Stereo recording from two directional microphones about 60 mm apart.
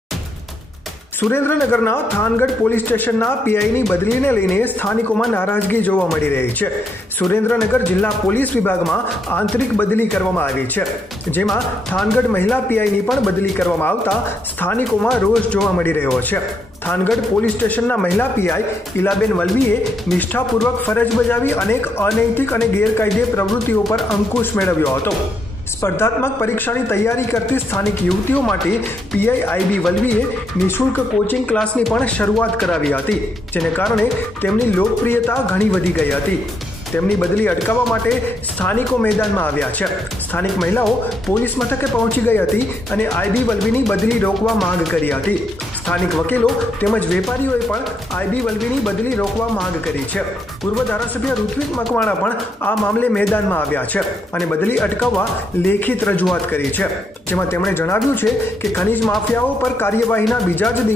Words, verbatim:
સુરેન્દ્રનગરના થાનગઢ પોલીસ સ્ટેશનના પીઆઈની બદલીને લઈને સ્થાનિકોમાં નારાજગી જોવા મળી રહી છે। સુરેન્દ્રનગર જિલ્લા પોલીસ વિભાગમાં આંતરિક બદલી કરવામાં આવી છે, જેમાં થાનગઢ મહિલા પીઆઈની પણ બદલી કરવામાં આવતા સ્થાનિકોમાં રોષ જોવા મળી રહ્યો છે। થાનગઢ પોલીસ સ્ટેશનના મહિલા પીઆઈ ઇલાબેન વલવીએ નિષ્ઠાપૂર્વક ફરજ બજાવી અનેક અનૈતિક અને ગેરકાયદે પ્રવૃત્તિઓ પર અંકુશ મેળવ્યો હતો। સ્પર્ધાત્મક પરીક્ષાની તૈયારી કરતી સ્થાનિક યુવતીઓ માટે પીઆઈ આઈબી વલવીએ નિઃશુલ્ક કોચિંગ ક્લાસની પણ શરૂઆત કરાવી હતી, જેને કારણે તેમની લોકપ્રિયતા ઘણી વધી ગઈ હતી। તેમની બદલી અટકાવવા માટે સ્થાનિકો મેદાનમાં આવ્યા છે। સ્થાનિક મહિલાઓ પોલીસ મથકે પહોંચી ગઈ હતી અને આઈબી વલવીની બદલી રોકવા માંગ કરી હતી। સ્થાનિક વકીલો તેમજ વેપારીઓએ પણ આઈબી વલવીની બદલી રોકવા માંગ કરી છે। પૂર્વ ધારાસભ્ય ઋત્વિક મકવાણા પણ આ મામલે મેદાનમાં આવ્યા છે અને બદલી અટકાવવા લેખિત રજૂઆત કરી છે, જેમાં તેમણે જણાવ્યું છે કે ખનીજ માફિયાઓ પર કાર્યવાહીના બીજા જ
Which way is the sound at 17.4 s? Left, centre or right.
Left.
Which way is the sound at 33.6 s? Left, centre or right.
Centre.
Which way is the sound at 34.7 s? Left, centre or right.
Left.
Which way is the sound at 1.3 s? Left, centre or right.
Left.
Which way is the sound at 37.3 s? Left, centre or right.
Left.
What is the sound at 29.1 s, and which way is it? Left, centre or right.
Speech, left.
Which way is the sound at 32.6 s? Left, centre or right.
Centre.